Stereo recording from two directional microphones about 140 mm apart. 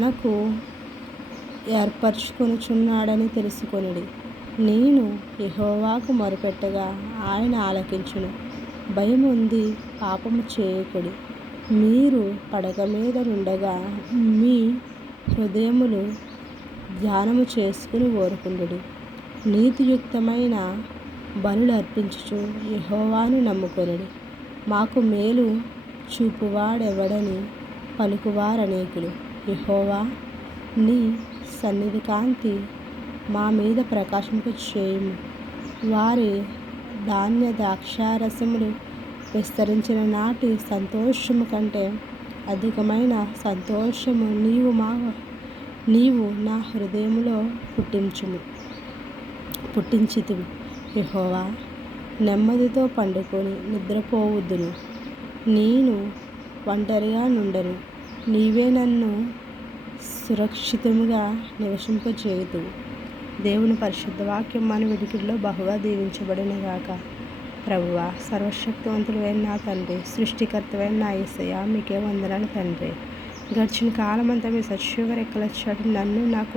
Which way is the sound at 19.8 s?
40° right (ahead or behind).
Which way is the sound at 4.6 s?
40° right (ahead or behind).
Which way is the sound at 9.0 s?
40° right (ahead or behind).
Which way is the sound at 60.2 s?
45° right (ahead or behind).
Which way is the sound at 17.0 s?
40° right (ahead or behind).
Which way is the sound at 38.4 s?
45° right (ahead or behind).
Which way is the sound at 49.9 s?
45° right (ahead or behind).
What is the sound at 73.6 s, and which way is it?
A woman's voice, 20° right (ahead or behind).